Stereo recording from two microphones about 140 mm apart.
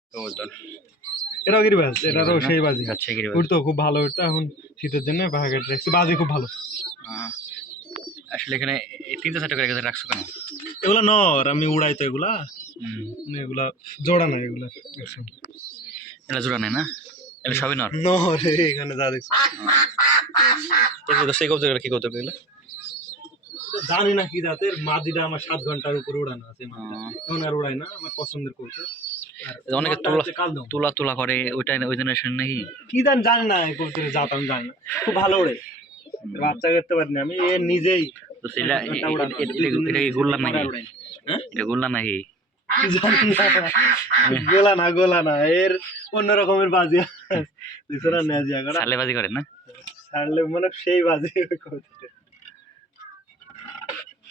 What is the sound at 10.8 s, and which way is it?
A man's voice, 70° left (ahead or behind).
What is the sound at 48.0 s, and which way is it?
Speech, 20° left (ahead or behind).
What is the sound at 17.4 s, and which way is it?
A man's voice, 15° left (ahead or behind).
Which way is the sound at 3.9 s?
90° left.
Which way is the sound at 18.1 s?
50° left (ahead or behind).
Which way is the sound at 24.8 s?
40° left (ahead or behind).